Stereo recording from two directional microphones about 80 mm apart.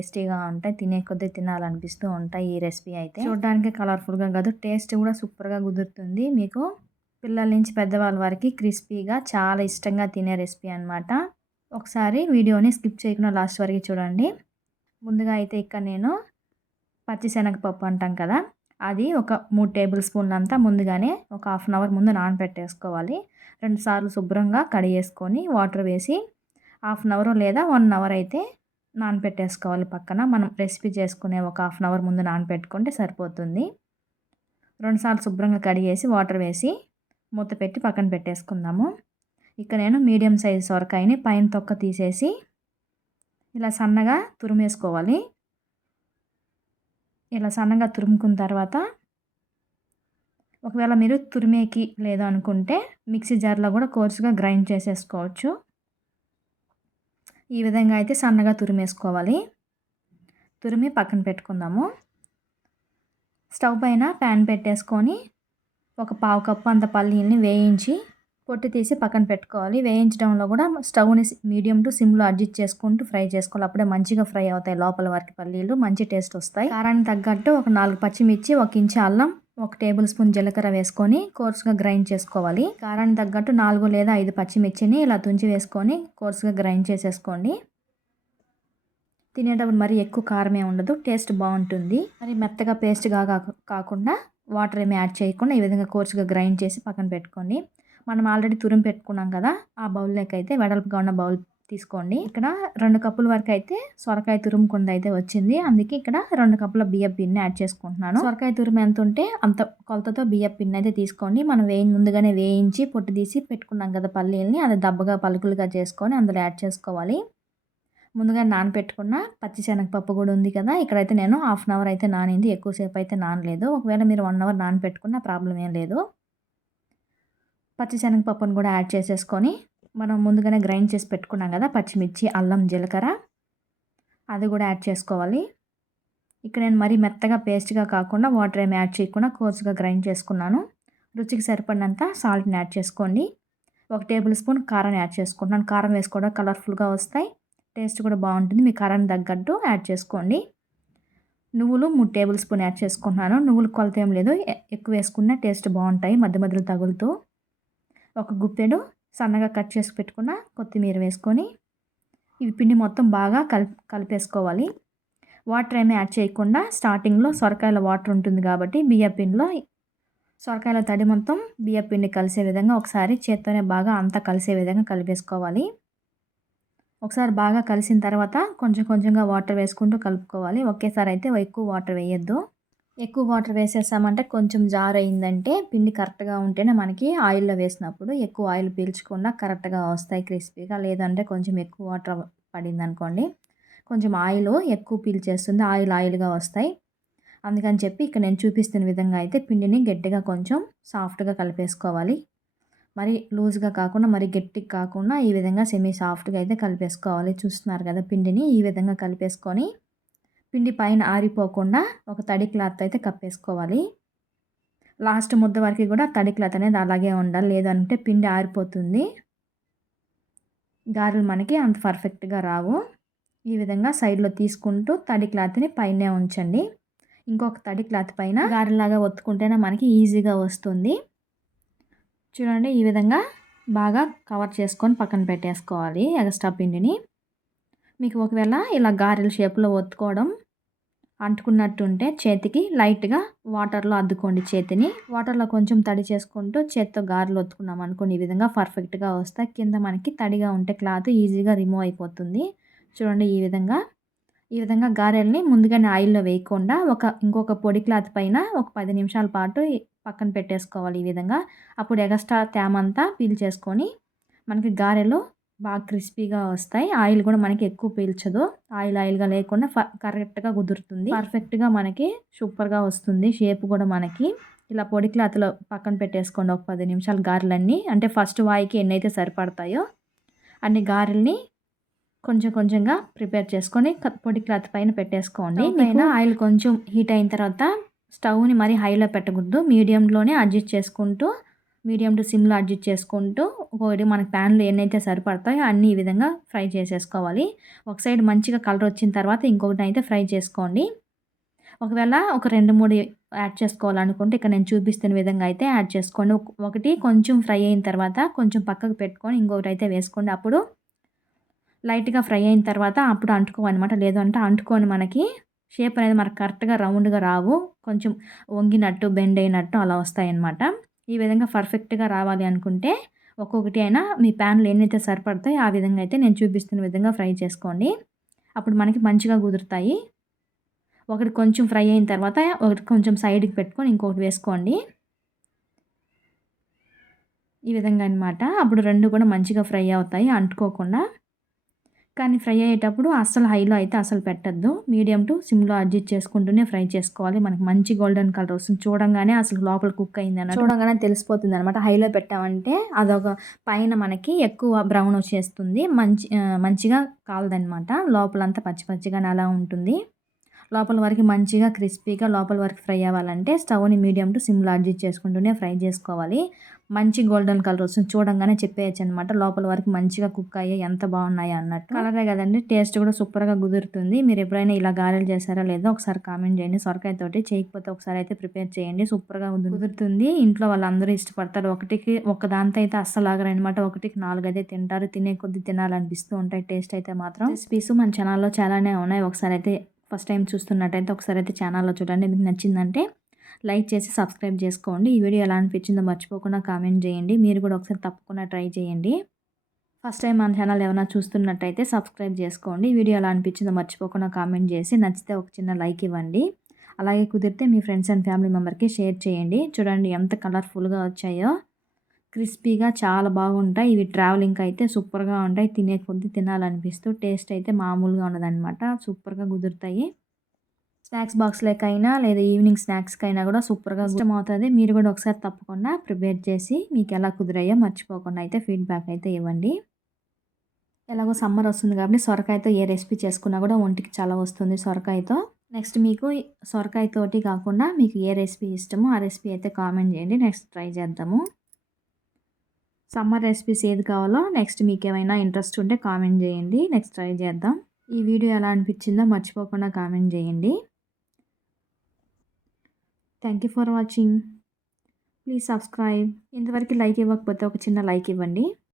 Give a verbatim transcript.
టేస్టీగా ఉంటాయి, తినే కొద్దీ తినాలనిపిస్తూ ఉంటాయి ఈ రెసిపీ అయితే. చూడడానికి కలర్ఫుల్గా కాదు, టేస్ట్ కూడా సూపర్గా కుదురుతుంది. మీకు పిల్లల నుంచి పెద్దవాళ్ళ వరకు క్రిస్పీగా చాలా ఇష్టంగా తినే రెసిపీ అనమాట. ఒకసారి వీడియోని స్కిప్ చేయకుండా లాస్ట్ వరకు చూడండి. ముందుగా అయితే ఇక్కడ నేను పచ్చిశనగపప్పు అంటాం కదా, అది ఒక మూడు టేబుల్ స్పూన్లు అంతా ముందుగానే ఒక హాఫ్ అన్ అవర్ ముందు నానబెట్టేసుకోవాలి. రెండు సార్లు శుభ్రంగా కడిగేసుకొని వాటర్ వేసి హాఫ్ అన్ అవర్ లేదా వన్ అవర్ అయితే నానబెట్టేసుకోవాలి. పక్కన మనం రెసిపీ చేసుకునే ఒక హాఫ్ అన్ అవర్ ముందు నానబెట్టుకుంటే సరిపోతుంది. రెండుసార్లు శుభ్రంగా కడిగేసి వాటర్ వేసి మూత పెట్టి పక్కన పెట్టేసుకుందాము. ఇక నేను మీడియం సైజ్ సొరకాయని పైన తొక్క తీసేసి ఇలా సన్నగా తురిమేసుకోవాలి. ఇలా సన్నగా తురుముకున్న తర్వాత ఒకవేళ మీరు తురిమేకి లేదు అనుకుంటే మిక్సీ జార్లో కూడా కోర్సుగా గ్రైండ్ చేసేసుకోవచ్చు. ఈ విధంగా అయితే సన్నగా తురిమేసుకోవాలి. తురిమి పక్కన పెట్టుకుందాము. స్టవ్ పైన ప్యాన్ పెట్టేసుకొని ఒక పావు కప్పు అంత పల్లీల్ని వేయించి పొట్టు తీసి పక్కన పెట్టుకోవాలి. వేయించడంలో కూడా స్టవ్ని మీడియం టు సిమ్లో అడ్జస్ట్ చేసుకుంటూ ఫ్రై చేసుకోవాలి. అప్పుడే మంచిగా ఫ్రై అవుతాయి లోపల వరకు పల్లీలు, మంచి టేస్ట్ వస్తాయి. కారానికి తగ్గట్టు ఒక నాలుగు పచ్చిమిర్చి, ఒక ఇంచు అల్లం, ఒక టేబుల్ స్పూన్ జీలకర్ర వేసుకొని కోర్సుగా గ్రైండ్ చేసుకోవాలి. కారానికి తగ్గట్టు నాలుగు లేదా ఐదు పచ్చిమిర్చిని ఇలా తుంచి వేసుకొని కోర్సుగా గ్రైండ్ చేసేసుకోండి. తినేటప్పుడు మరి ఎక్కువ కారమే ఉండదు, టేస్ట్ బాగుంటుంది. మరి మెత్తగా పేస్ట్గా కాకుండా వాటర్ ఏమి యాడ్ చేయకుండా ఈ విధంగా కోర్సుగా గ్రైండ్ చేసి పక్కన పెట్టుకోండి. మనం ఆల్రెడీ తురిమి పెట్టుకున్నాం కదా, ఆ బౌల్లోకి అయితే వెడల్పుగా ఉన్న బౌల్ తీసుకోండి. ఇక్కడ రెండు కప్పుల వరకు అయితే సొరకాయ తురుముకుండా అయితే వచ్చింది, అందుకే ఇక్కడ రెండు కప్పుల బియ్యం పిండి యాడ్ చేసుకుంటున్నాను. సొరకాయ తురుము ఎంత ఉంటే అంత కొలతతో బియ్యం పిండి అయితే తీసుకోండి. మనం వేయి ముందుగానే వేయించి పొట్టు తీసి పెట్టుకున్నాం కదా పల్లీల్ని, అది దబ్బగా పలుకులుగా చేసుకొని అందులో యాడ్ చేసుకోవాలి. ముందుగా నానబెట్టుకున్న పచ్చిశనగపప్పు కూడా ఉంది కదా, ఇక్కడైతే నేను హాఫ్ అన్ అవర్ అయితే నానింది, ఎక్కువసేపు అయితే నానలేదు. ఒకవేళ మీరు వన్ అవర్ నానబెట్టుకున్న ప్రాబ్లం ఏం లేదు. పచ్చిశనగపప్పును కూడా యాడ్ చేసేసుకొని మనం ముందుగానే గ్రైండ్ చేసి పెట్టుకున్నాం కదా పచ్చిమిర్చి, అల్లం, జీలకర్ర, అది కూడా యాడ్ చేసుకోవాలి. ఇక్కడ నేను మరీ మెత్తగా పేస్ట్గా కాకుండా వాటర్ ఏమి యాడ్ చేయకుండా కోర్సుగా గ్రైండ్ చేసుకున్నాను. రుచికి సరిపడినంత సాల్ట్ని యాడ్ చేసుకోండి. ఒక టేబుల్ స్పూన్ కారం యాడ్ చేసుకుంటున్నాను. కారం వేసుకోవడం కలర్ఫుల్గా వస్తాయి, టేస్ట్ కూడా బాగుంటుంది. మీ కారాన్ని తగ్గట్టు యాడ్ చేసుకోండి. నువ్వులు మూడు టేబుల్ స్పూన్ యాడ్ చేసుకుంటున్నాను. నువ్వులు కొలత ఏం లేదు, ఎక్కువ వేసుకున్న టేస్ట్ బాగుంటాయి మధ్య మధ్యలో తగులుతూ. ఒక గుప్పెడు సన్నగా కట్ చేసి పెట్టుకున్న కొత్తిమీర వేసుకొని ఇవి పిండి మొత్తం బాగా కలిపి కలిపేసుకోవాలి. వాటర్ ఏమీ యాడ్ చేయకుండా స్టార్టింగ్లో సొరకాయల వాటర్ ఉంటుంది కాబట్టి బియ్య పిండిలో సొరకాయల తడి మొత్తం బియ్య పిండి కలిసే విధంగా ఒకసారి చేత్తోనే బాగా అంతా కలిసే విధంగా కలిపేసుకోవాలి. ఒకసారి బాగా కలిసిన తర్వాత కొంచెం కొంచెంగా వాటర్ వేసుకుంటూ కలుపుకోవాలి. ఒకేసారి అయితే ఎక్కువ వాటర్ వేయొద్దు. ఎక్కువ వాటర్ వేసేసామంటే కొంచెం జార్ అయిందంటే పిండి కరెక్ట్గా ఉంటేనే మనకి ఆయిల్లో వేసినప్పుడు ఎక్కువ ఆయిల్ పీల్చకుండా కరెక్ట్గా వస్తాయి క్రిస్పీగా. లేదంటే కొంచెం ఎక్కువ వాటర్ పడింది అనుకోండి, కొంచెం ఆయిల్ ఎక్కువ పీల్చేస్తుంది, ఆయిల్ ఆయిల్గా వస్తాయి. అందుకని చెప్పి ఇక్కడ నేను చూపిస్తున్న విధంగా అయితే పిండిని గట్టిగా కొంచెం సాఫ్ట్గా కలిపేసుకోవాలి. మరి లూజ్గా కాకుండా మరి గట్టిగా కాకుండా ఈ విధంగా సెమీ సాఫ్ట్గా అయితే కలిపేసుకోవాలి. చూస్తున్నారు కదా పిండిని ఈ విధంగా కలిపేసుకొని పిండి పైన ఆరిపోకుండా ఒక తడి క్లాత్ అయితే కప్పేసుకోవాలి. లాస్ట్ ముద్ద వరకు కూడా తడి క్లాత్ అనేది అలాగే ఉండాలి, లేదంటే పిండి ఆరిపోతుంది, గారెలు మనకి అంత పర్ఫెక్ట్గా రావు. ఈ విధంగా సైడ్లో తీసుకుంటూ తడి క్లాత్ని పైనే ఉంచండి. ఇంకొక తడి క్లాత్ పైన గారెలాగా ఒత్తుకుంటేనే మనకి ఈజీగా వస్తుంది. చూడండి ఈ విధంగా బాగా కవర్ చేసుకొని పక్కన పెట్టేసుకోవాలి ఎక్స్ట్రా పిండిని. మీకు ఒకవేళ ఇలా గారెల షేప్లో ఒత్తుకోవడం అంటుకున్నట్టుంటే చేతికి లైట్గా వాటర్లో అద్దుకోండి. చేతిని వాటర్లో కొంచెం తడి చేసుకుంటూ చేత్తో గారెలు ఒత్తుకున్నాం అనుకోండి, ఈ విధంగా పర్ఫెక్ట్గా వస్తాయి. కింద మనకి తడిగా ఉంటే క్లాత్ ఈజీగా రిమూవ్ అయిపోతుంది. చూడండి ఈ విధంగా ఈ విధంగా గారెల్ని ముందుగానే ఆయిల్లో వేయకుండా ఒక ఇంకొక పొడి క్లాత్ పైన ఒక పది నిమిషాల పాటు పక్కన పెట్టేసుకోవాలి. ఈ విధంగా అప్పుడు ఎక్స్ట్రా తేమ అంతా పీల్ చేసుకొని మనకి గారెలు బాగా క్రిస్పీగా వస్తాయి. ఆయిల్ కూడా మనకి ఎక్కువ పీల్చదు, ఆయిల్ ఆయిల్గా లేకుండా కరెక్ట్గా కుదురుతుంది. పర్ఫెక్ట్గా మనకి సూపర్గా వస్తుంది. షేప్ కూడా మనకి ఇలా పొడి క్లాత్లో పక్కన పెట్టేసుకోండి ఒక పది నిమిషాలు. గారెలన్నీ అంటే ఫస్ట్ వాయికి ఎన్నైతే సరిపడతాయో అన్ని గారెల్ని కొంచెం కొంచెంగా ప్రిపేర్ చేసుకొని పొడి క్లాత్ పైన పెట్టేసుకోండి. పైన ఆయిల్ కొంచెం హీట్ అయిన తర్వాత స్టవ్ని మరీ హైలో పెట్టకూడదు, మీడియంలోనే అడ్జస్ట్ చేసుకుంటూ మీడియం టు సిమ్లో అడ్జస్ట్ చేసుకుంటూ ఒకటి మనకి ప్యాన్లో ఎన్నైతే సరిపడతాయో అన్నీ ఈ విధంగా ఫ్రై చేసేసుకోవాలి. ఒక సైడ్ మంచిగా కలర్ వచ్చిన తర్వాత ఇంకొకటి అయితే ఫ్రై చేసుకోండి. ఒకవేళ ఒక రెండు మూడు యాడ్ చేసుకోవాలనుకుంటే ఇక్కడ నేను చూపిస్తున్న విధంగా అయితే యాడ్ చేసుకోండి. ఒకటి కొంచెం ఫ్రై అయిన తర్వాత కొంచెం పక్కకు పెట్టుకొని ఇంకొకటి అయితే వేసుకోండి. అప్పుడు లైట్గా ఫ్రై అయిన తర్వాత అప్పుడు అంటుకోవన్నమాట. లేదు అంటే అంటుకొని మనకి షేప్ అనేది మనకు కరెక్ట్గా రౌండ్గా రావు, కొంచెం వంగినట్టు బెండ్ అయినట్టు అలా వస్తాయన్నమాట. ఈ విధంగా పర్ఫెక్ట్గా రావాలి అనుకుంటే ఒక్కొక్కటి అయినా మీ ప్యాన్లో ఎన్నైతే సరిపడతాయో ఆ విధంగా అయితే నేను చూపిస్తున్న విధంగా ఫ్రై చేసుకోండి. అప్పుడు మనకి మంచిగా కుదురుతాయి. ఒకటి కొంచెం ఫ్రై అయిన తర్వాత ఒకటి కొంచెం సైడ్కి పెట్టుకొని ఇంకొకటి వేసుకోండి. ఈ విధంగా అన్నమాట. అప్పుడు రెండు కూడా మంచిగా ఫ్రై అవుతాయి అంటుకోకుండా. కానీ ఫ్రై అయ్యేటప్పుడు అస్సలు హైలో అయితే అసలు పెట్టద్దు, మీడియం టు సిమ్లో అడ్జస్ట్ చేసుకుంటూనే ఫ్రై చేసుకోవాలి. మనకి మంచి గోల్డెన్ కలర్ వస్తుంది. చూడంగానే అసలు లోపల కుక్ అయింది అన్నమాట, చూడంగానే తెలిసిపోతుంది అనమాట. హైలో పెట్టామంటే అదొక పైన మనకి ఎక్కువ బ్రౌన్ వచ్చేస్తుంది, మంచి మంచిగా కాలదనమాట. లోపలంతా పచ్చి పచ్చిగానే అలా ఉంటుంది. లోపల వరకు మంచిగా క్రిస్పీగా లోపల వరకు ఫ్రై అవ్వాలంటే స్టవ్ని మీడియం టు సిమ్లో అడ్జస్ట్ చేసుకుంటూనే ఫ్రై చేసుకోవాలి. మంచి గోల్డెన్ కలర్ వస్తుంది. చూడంగానే చెప్పేయచ్చు అనమాట లోపల వరకు మంచిగా కుక్ అయ్యాయి, ఎంత బాగున్నాయి అన్నట్టు. కలరే కదండి, టేస్ట్ కూడా సూపర్గా కుదురుతుంది. మీరు ఎప్పుడైనా ఇలా గారెలు చేశారా లేదో ఒకసారి కామెంట్ చేయండి. సొరకాయ తోటి చేయకపోతే ఒకసారి అయితే ప్రిపేర్ చేయండి, సూపర్గా కుదురుతుంది. ఇంట్లో వాళ్ళందరూ ఇష్టపడతారు. ఒకటికి ఒక దాంతో అయితే అస్సలు ఆగరనమాట. ఒకటికి నాలుగు అయితే తింటారు, తినే కొద్ది తినాలనిపిస్తూ ఉంటాయి. టేస్ట్ అయితే మాత్రం రెసిపీస్ మన ఛానల్లో చాలానే ఉన్నాయి. ఒకసారి అయితే ఫస్ట్ టైం చూస్తున్నట్టయితే ఒకసారి అయితే ఛానల్లో చూడండి. మీకు నచ్చిందంటే లైక్ చేసి సబ్స్క్రైబ్ చేసుకోండి. ఈ వీడియో ఎలా అనిపించిందో మర్చిపోకుండా కామెంట్ చేయండి. మీరు కూడా ఒకసారి తప్పకుండా ట్రై చేయండి. ఫస్ట్ టైం మన ఛానల్ ఏమైనా చూస్తున్నట్టయితే సబ్స్క్రైబ్ చేసుకోండి. ఈ వీడియో ఎలా అనిపించిందో మర్చిపోకుండా కామెంట్ చేసి నచ్చితే ఒక చిన్న లైక్ ఇవ్వండి. అలాగే కుదిరితే మీ ఫ్రెండ్స్ అండ్ ఫ్యామిలీ మెంబర్కి షేర్ చేయండి. చూడండి ఎంత కలర్ఫుల్గా వచ్చాయో, క్రిస్పీగా చాలా బాగుంటాయి. ఇవి ట్రావెలింగ్కి అయితే సూపర్గా ఉంటాయి. తినే కొద్ది తినాలనిపిస్తూ టేస్ట్ అయితే మామూలుగా ఉండదన్నమాట, సూపర్గా కుదురుతాయి. స్నాక్స్ బాక్స్లకైనా లేదా ఈవినింగ్ స్నాక్స్కైనా కూడా సూపర్గా ఇష్టమవుతుంది. మీరు కూడా ఒకసారి తప్పకుండా ప్రిపేర్ చేసి మీకు ఎలా కుదిరాయో మర్చిపోకుండా అయితే ఫీడ్బ్యాక్ అయితే ఇవ్వండి. ఎలాగో సమ్మర్ వస్తుంది కాబట్టి సొరకాయతో ఏ రెసిపీ చేసుకున్నా కూడా ఒంటికి చాలా వస్తుంది సొరకాయతో. నెక్స్ట్ మీకు సొరకాయతోటి కాకుండా మీకు ఏ రెసిపీ ఇష్టమో ఆ రెసిపీ అయితే కామెంట్ చేయండి, నెక్స్ట్ ట్రై చేద్దాము. సమ్మర్ రెసిపీస్ ఏది కావాలో నెక్స్ట్ మీకు ఏమైనా ఇంట్రెస్ట్ ఉంటే కామెంట్ చేయండి, నెక్స్ట్ ట్రై చేద్దాం. ఈ వీడియో ఎలా అనిపించిందో మర్చిపోకుండా కామెంట్ చేయండి. Thank you for watching. Please subscribe. ఇంతవరకు లైక్ ఇవ్వకపోతే ఒక చిన్న లైక్ ఇవ్వండి.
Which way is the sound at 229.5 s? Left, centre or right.
Right.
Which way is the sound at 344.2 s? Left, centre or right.
Right.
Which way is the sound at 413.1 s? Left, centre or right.
Right.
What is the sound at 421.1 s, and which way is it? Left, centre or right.
A woman's voice, right.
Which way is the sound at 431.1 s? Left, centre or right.
Right.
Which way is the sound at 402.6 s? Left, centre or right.
Centre.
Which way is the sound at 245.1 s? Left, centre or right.
Right.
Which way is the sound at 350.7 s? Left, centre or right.
Right.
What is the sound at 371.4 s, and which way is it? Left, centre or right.
Speech, right.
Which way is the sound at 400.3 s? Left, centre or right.
Right.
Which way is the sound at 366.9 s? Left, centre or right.
Centre.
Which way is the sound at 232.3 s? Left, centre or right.
Centre.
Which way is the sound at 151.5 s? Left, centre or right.
Right.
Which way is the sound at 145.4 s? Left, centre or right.
Right.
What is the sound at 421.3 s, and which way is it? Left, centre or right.
Speech, right.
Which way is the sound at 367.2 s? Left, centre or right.
Right.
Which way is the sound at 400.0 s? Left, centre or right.
Right.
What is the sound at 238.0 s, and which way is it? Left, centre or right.
Speech, right.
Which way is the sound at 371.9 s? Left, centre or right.
Right.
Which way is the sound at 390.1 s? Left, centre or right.
Right.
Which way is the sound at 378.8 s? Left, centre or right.
Right.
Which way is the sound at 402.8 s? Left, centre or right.
Right.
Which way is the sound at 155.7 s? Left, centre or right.
Right.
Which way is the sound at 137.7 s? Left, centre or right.
Right.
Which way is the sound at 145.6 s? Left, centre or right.
Right.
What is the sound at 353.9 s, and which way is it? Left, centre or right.
Speech, right.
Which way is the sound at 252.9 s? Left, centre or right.
Right.